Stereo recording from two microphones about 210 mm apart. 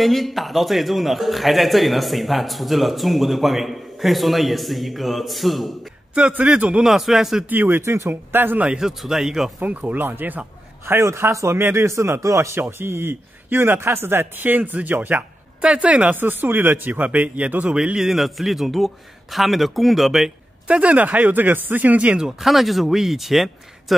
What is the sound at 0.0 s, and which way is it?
A man's voice, centre (ahead or behind).